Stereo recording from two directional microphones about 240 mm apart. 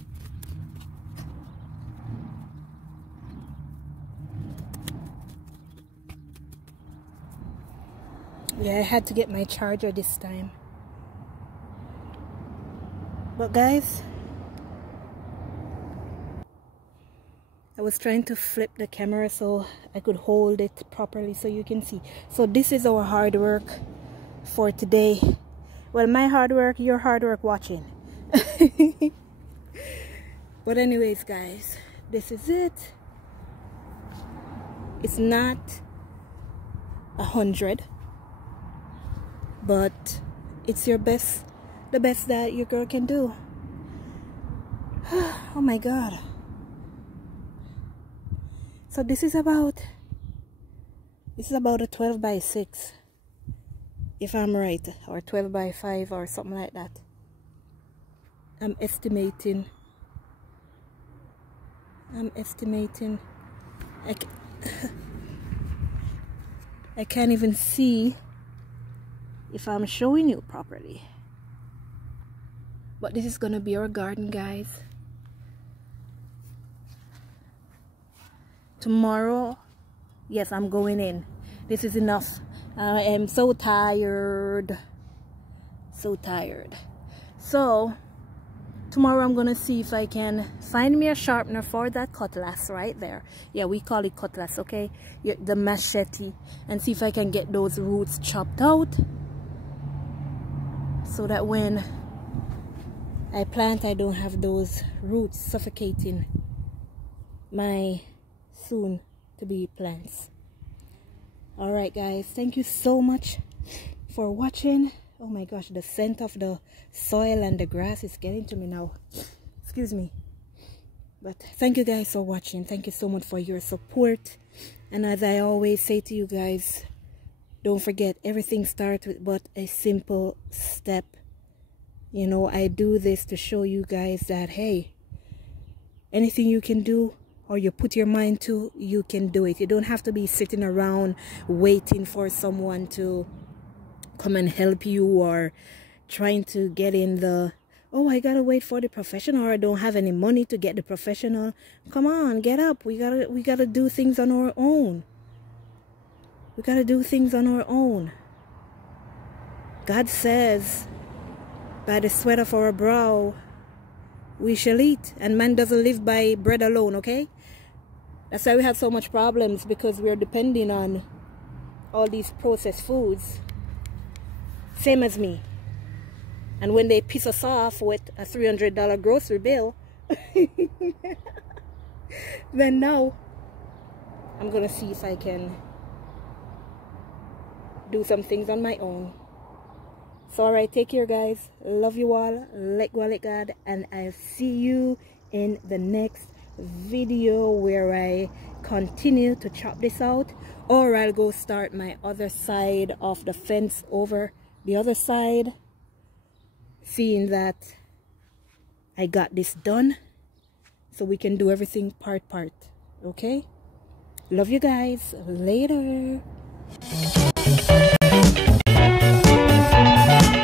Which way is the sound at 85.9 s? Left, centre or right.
Left.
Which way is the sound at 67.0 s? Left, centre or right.
Left.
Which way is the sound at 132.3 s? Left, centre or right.
Left.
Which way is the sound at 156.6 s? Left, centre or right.
Left.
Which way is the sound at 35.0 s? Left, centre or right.
Left.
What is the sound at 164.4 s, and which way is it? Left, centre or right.
Speech, left.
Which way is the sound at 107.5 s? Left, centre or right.
Left.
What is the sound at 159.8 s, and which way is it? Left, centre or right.
A woman's voice, left.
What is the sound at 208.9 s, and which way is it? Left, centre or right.
Speech, left.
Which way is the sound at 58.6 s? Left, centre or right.
Left.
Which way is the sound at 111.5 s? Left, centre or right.
Left.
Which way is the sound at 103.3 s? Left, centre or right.
Centre.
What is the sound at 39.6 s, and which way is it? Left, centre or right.
A woman's voice, left.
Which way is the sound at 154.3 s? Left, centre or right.
Left.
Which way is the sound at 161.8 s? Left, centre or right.
Left.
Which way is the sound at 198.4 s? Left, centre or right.
Left.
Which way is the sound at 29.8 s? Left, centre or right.
Left.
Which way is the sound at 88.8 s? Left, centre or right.
Centre.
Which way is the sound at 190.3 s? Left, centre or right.
Left.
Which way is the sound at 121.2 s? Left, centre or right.
Left.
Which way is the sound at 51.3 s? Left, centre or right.
Left.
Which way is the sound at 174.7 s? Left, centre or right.
Left.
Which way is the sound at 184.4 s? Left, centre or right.
Left.